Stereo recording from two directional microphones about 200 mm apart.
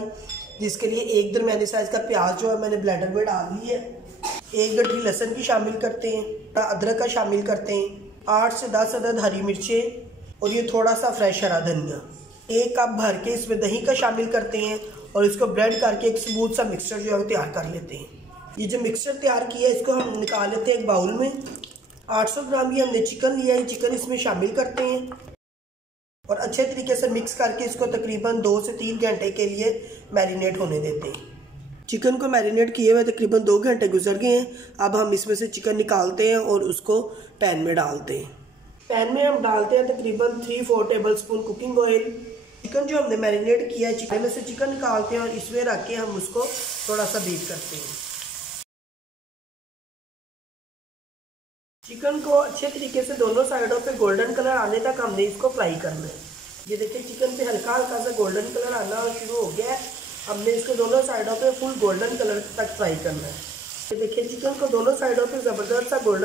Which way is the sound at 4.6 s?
10° right (ahead or behind).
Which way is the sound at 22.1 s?
20° right (ahead or behind).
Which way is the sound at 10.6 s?
15° right (ahead or behind).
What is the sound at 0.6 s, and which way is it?
A woman's voice, 15° right (ahead or behind).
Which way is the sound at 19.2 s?
20° right (ahead or behind).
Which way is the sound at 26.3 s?
15° right (ahead or behind).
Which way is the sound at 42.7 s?
Centre (ahead or behind).